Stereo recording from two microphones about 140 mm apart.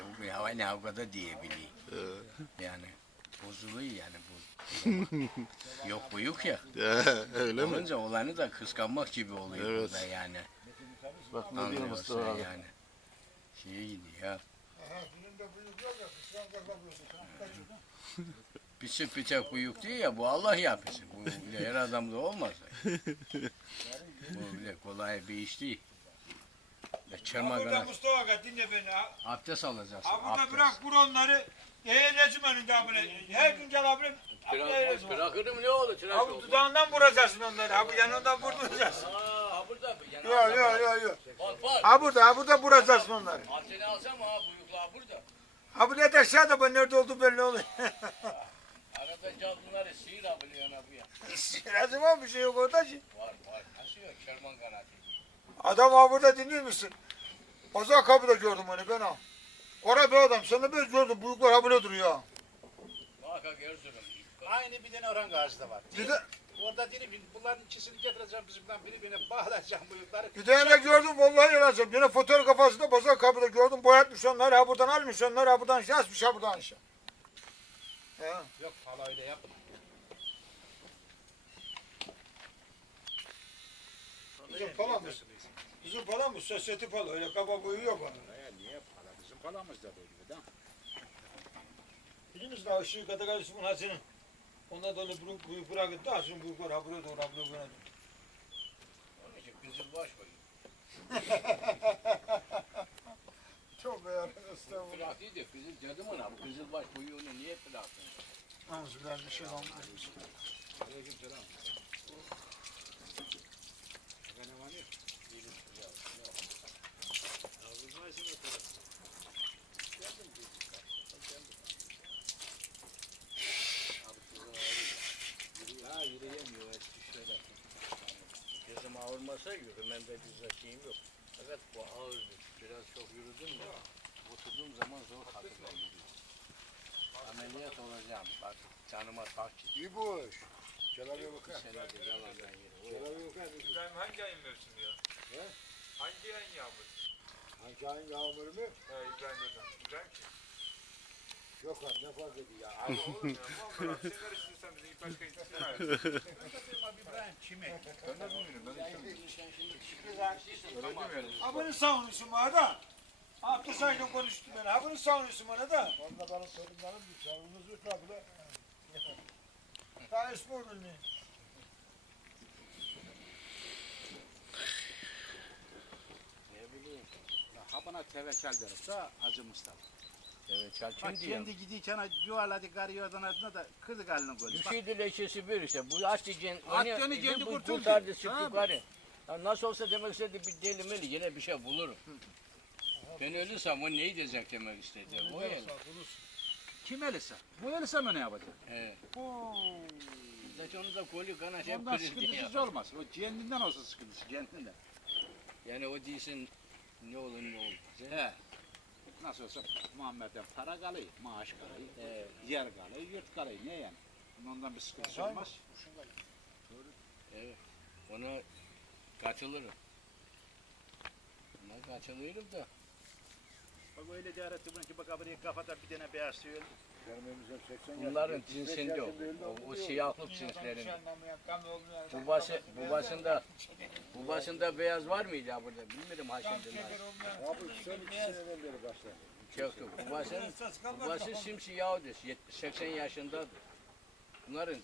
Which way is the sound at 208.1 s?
45° right (ahead or behind).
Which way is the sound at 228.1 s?
15° right (ahead or behind).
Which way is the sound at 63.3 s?
65° left (ahead or behind).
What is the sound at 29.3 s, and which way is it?
A man's voice, 10° left (ahead or behind).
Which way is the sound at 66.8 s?
40° right (ahead or behind).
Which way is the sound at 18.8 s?
5° left (ahead or behind).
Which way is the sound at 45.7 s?
5° left (ahead or behind).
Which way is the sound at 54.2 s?
70° left (ahead or behind).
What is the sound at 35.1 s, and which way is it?
A man's voice, 30° right (ahead or behind).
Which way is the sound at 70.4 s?
Centre (ahead or behind).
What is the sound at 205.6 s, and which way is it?
Speech, 55° right (ahead or behind).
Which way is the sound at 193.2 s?
50° right (ahead or behind).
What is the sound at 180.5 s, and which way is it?
Speech, 15° right (ahead or behind).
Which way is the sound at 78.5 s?
40° right (ahead or behind).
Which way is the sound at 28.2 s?
80° left.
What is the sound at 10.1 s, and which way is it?
A man's voice, 5° left (ahead or behind).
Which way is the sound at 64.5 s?
40° right (ahead or behind).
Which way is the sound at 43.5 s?
75° left (ahead or behind).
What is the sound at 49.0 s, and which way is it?
Speech, 70° left (ahead or behind).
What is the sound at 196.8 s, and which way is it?
Speech, 25° right (ahead or behind).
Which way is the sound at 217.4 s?
55° right (ahead or behind).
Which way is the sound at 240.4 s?
55° left (ahead or behind).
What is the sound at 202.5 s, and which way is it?
Speech, 40° right (ahead or behind).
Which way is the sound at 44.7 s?
70° left (ahead or behind).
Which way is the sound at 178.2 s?
15° left (ahead or behind).